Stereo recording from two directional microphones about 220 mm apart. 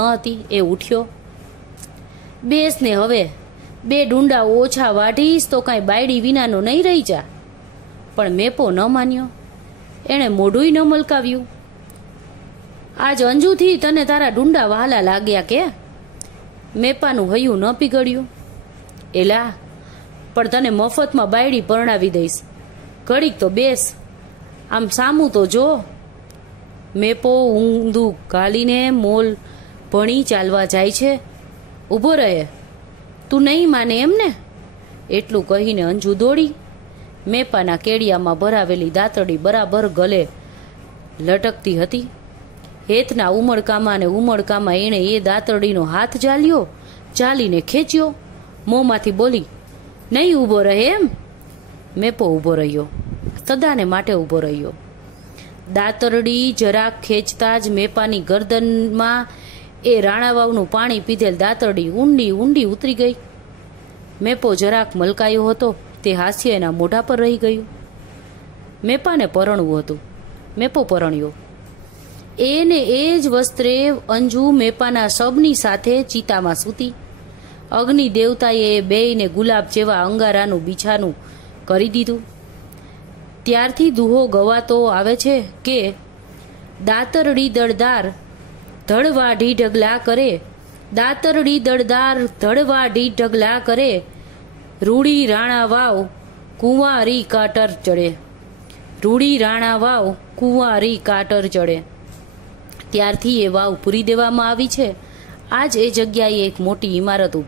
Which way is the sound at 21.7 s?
45° right (ahead or behind).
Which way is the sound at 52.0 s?
45° right (ahead or behind).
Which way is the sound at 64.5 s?
45° right (ahead or behind).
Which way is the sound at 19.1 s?
45° right (ahead or behind).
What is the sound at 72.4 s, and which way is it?
A woman's voice, 45° right (ahead or behind).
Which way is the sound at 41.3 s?
45° right (ahead or behind).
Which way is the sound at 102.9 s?
40° right (ahead or behind).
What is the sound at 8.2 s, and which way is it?
A woman's voice, 45° right (ahead or behind).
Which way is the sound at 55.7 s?
45° right (ahead or behind).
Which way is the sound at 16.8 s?
40° right (ahead or behind).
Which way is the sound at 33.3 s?
50° right (ahead or behind).